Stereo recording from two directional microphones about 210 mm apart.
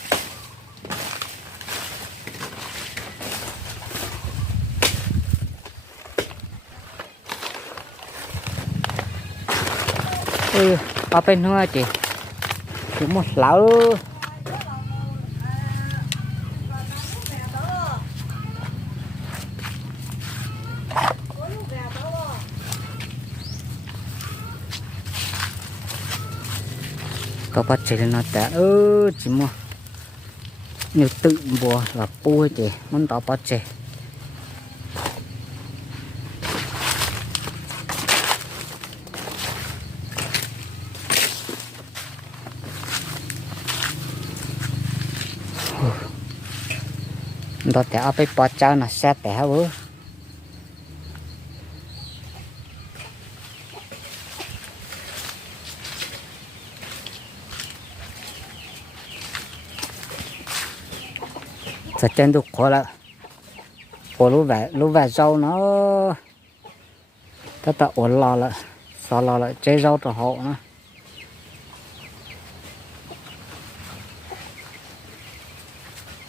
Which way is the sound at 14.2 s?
10° left (ahead or behind).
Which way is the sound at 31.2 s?
15° left (ahead or behind).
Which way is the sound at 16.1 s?
30° left (ahead or behind).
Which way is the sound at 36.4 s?
Centre (ahead or behind).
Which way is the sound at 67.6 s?
5° left (ahead or behind).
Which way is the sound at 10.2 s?
Centre (ahead or behind).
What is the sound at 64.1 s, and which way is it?
Speech, 5° left (ahead or behind).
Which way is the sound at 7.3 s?
Centre (ahead or behind).